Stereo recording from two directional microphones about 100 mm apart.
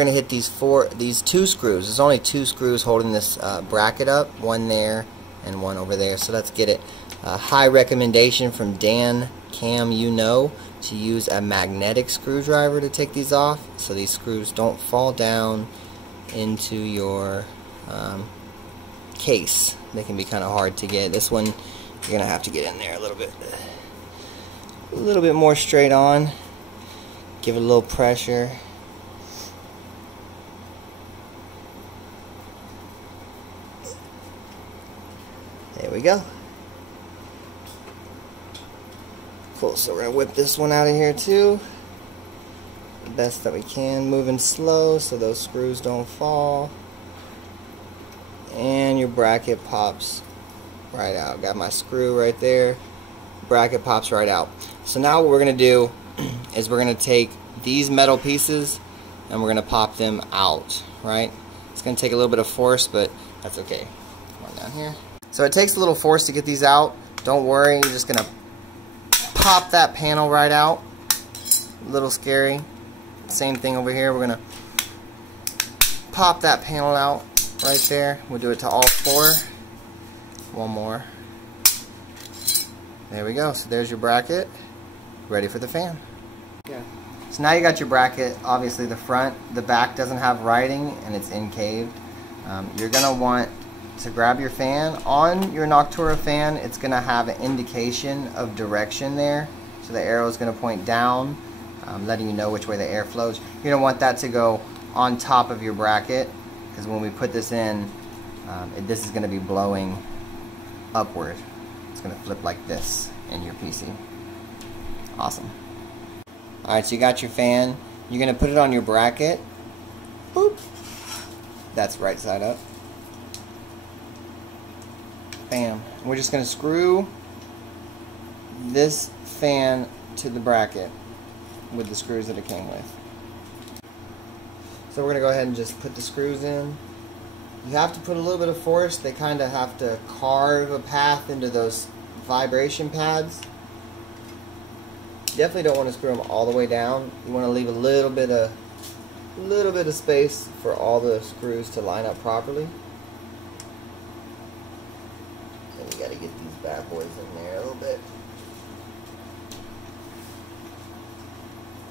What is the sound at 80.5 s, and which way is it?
Cutlery, 20° right (ahead or behind).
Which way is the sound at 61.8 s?
75° right (ahead or behind).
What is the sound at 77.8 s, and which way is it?
Cutlery, 30° right (ahead or behind).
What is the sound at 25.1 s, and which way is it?
Speech, 90° right.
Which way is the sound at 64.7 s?
45° right (ahead or behind).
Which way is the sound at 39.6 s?
90° right.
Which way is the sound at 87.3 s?
10° right (ahead or behind).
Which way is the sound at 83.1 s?
30° right (ahead or behind).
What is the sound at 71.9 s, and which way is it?
Speech, 35° right (ahead or behind).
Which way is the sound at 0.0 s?
45° right (ahead or behind).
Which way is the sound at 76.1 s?
30° right (ahead or behind).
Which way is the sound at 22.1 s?
90° right.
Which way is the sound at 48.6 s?
90° right.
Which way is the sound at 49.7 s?
90° right.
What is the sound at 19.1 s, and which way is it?
Speech, 60° right (ahead or behind).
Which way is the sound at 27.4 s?
90° right.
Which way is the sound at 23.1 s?
90° right.